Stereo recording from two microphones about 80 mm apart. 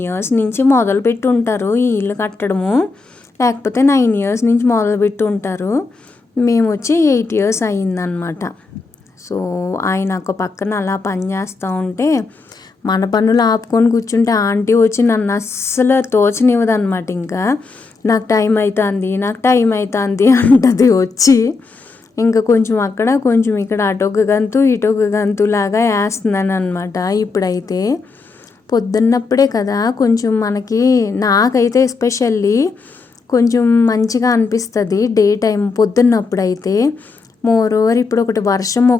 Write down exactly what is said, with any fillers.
Years నుంచి మొదలుపెట్టి ఉంటారు ఈ ఇల్లు కట్టడము, లేకపోతే నైన్ ఇయర్స్ నుంచి మొదలుపెట్టి ఉంటారు. మేము వచ్చి ఎయిట్ ఇయర్స్ అయ్యిందనమాట. సో ఆయన ఒక పక్కన అలా పని చేస్తూ ఉంటే మన పనులు ఆపుకొని కూర్చుంటే ఆంటీ వచ్చి నన్ను అస్సలు తోచనివ్వదన్నమాట. ఇంకా నాకు టైం అవుతుంది నాకు టైం అవుతుంది అంటది వచ్చి. ఇంకా కొంచెం అక్కడ కొంచెం ఇక్కడ అటొక గంతు ఇటొక గంతు లాగా వేస్తున్నాను అనమాట. ఇప్పుడైతే పొద్దున్నప్పుడే కదా కొంచెం మనకి, నాకైతే ఎస్పెషల్లీ కొంచెం మంచిగా అనిపిస్తుంది డే టైం పొద్దున్నప్పుడు అయితే. మోర్ ఓవర్ ఇప్పుడు ఒకటి వర్షం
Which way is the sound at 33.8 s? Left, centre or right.
Left.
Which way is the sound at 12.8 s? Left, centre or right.
Left.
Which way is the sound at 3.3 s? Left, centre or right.
Left.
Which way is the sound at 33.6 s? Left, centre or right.
Left.